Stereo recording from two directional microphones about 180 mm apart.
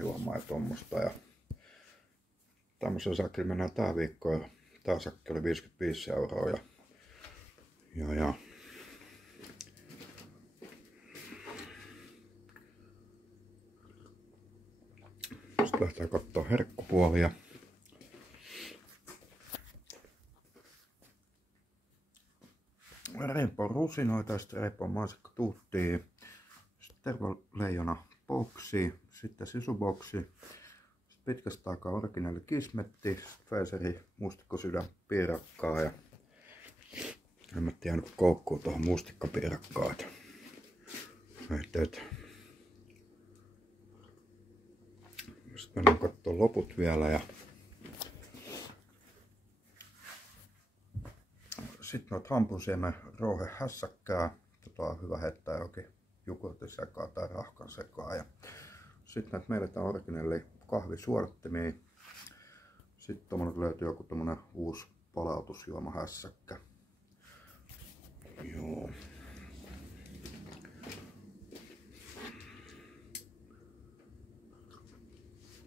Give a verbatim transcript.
juomaan ja tuommoista. Ja tämmöisen säkillä mennään tähän viikkoon. Tää säkki oli viisikymmentäviisi euroa. Ja, ja, ja. Sitten lähtee katsoa herkkupuolia. Reipon rusinoita ja sitten reipon mansikka tuuttia. Sitten tervaleijona boksi, sitten sisuboksi. Sitten pitkästä aikaa originaali kismetti, Feiseri mustikkosydän piirakkaa ja en mä tiennyt koukkuun tuohon mustikkapiirakkaan. Sitten mennään katsomaan loput vielä ja sitten noita hampunsiemen rouhehässäkkää. Tota on hyvä heittää jokin jogurtisekaa tai rahkan sekaa. Ja sitten näitä meillä on originaali kahvisuodattimia. Sitten tommonen löytyy joku tommonen uusi palautusjuomahässäkkä. Joo.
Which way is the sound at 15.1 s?
5° right (ahead or behind).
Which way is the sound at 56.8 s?
15° left (ahead or behind).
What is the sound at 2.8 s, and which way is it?
Speech, centre (ahead or behind).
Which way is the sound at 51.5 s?
15° left (ahead or behind).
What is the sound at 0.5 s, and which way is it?
Speech, centre (ahead or behind).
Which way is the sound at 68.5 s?
Centre (ahead or behind).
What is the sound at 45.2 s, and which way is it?
Speech, centre (ahead or behind).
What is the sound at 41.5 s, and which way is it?
Speech, centre (ahead or behind).